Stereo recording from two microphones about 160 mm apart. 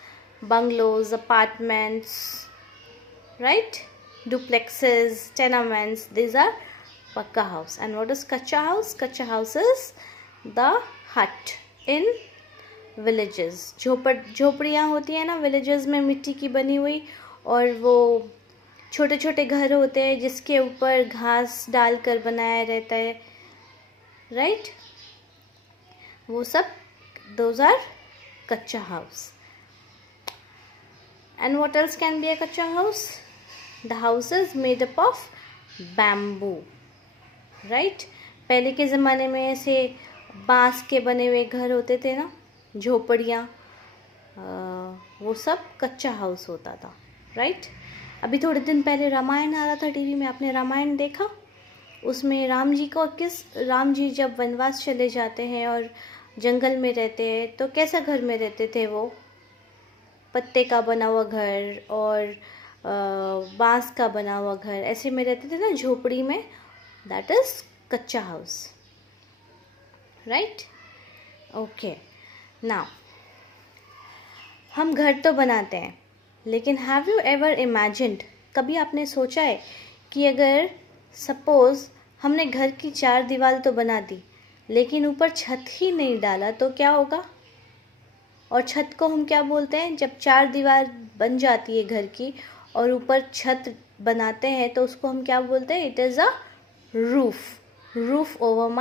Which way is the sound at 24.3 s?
25° left (ahead or behind).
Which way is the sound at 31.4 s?
25° left (ahead or behind).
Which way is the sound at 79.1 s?
25° left (ahead or behind).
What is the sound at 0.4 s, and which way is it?
A woman's voice, 25° left (ahead or behind).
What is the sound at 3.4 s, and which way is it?
A woman's voice, 25° left (ahead or behind).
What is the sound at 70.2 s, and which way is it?
A woman's voice, 25° left (ahead or behind).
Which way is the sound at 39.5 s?
25° left (ahead or behind).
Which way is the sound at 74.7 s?
20° left (ahead or behind).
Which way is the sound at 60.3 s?
25° left (ahead or behind).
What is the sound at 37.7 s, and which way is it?
Speech, 25° left (ahead or behind).